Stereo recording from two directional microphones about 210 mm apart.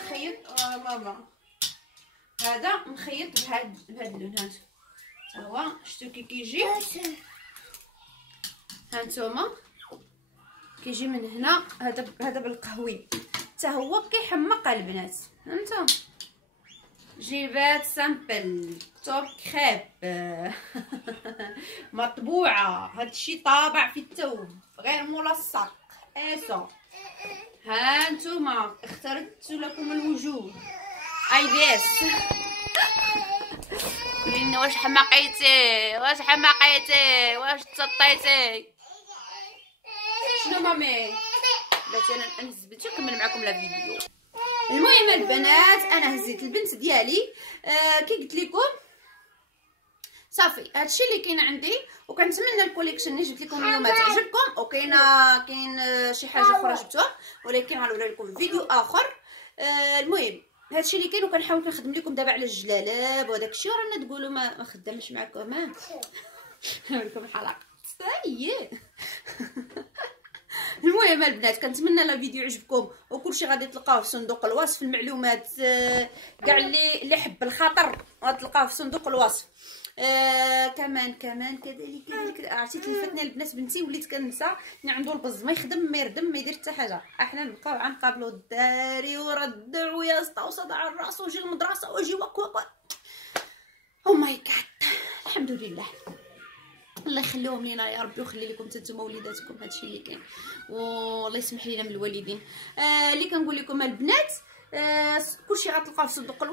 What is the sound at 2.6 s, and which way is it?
Speech, 5° right (ahead or behind).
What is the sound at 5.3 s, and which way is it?
Speech, 5° right (ahead or behind).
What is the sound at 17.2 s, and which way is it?
Speech, 5° right (ahead or behind).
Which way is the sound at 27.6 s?
5° right (ahead or behind).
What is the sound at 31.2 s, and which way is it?
Speech, 5° left (ahead or behind).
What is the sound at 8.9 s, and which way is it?
Speech, 10° right (ahead or behind).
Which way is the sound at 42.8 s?
5° right (ahead or behind).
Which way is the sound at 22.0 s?
5° right (ahead or behind).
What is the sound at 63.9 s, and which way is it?
A child's voice, 20° right (ahead or behind).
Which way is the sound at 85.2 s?
15° right (ahead or behind).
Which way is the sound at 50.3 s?
15° right (ahead or behind).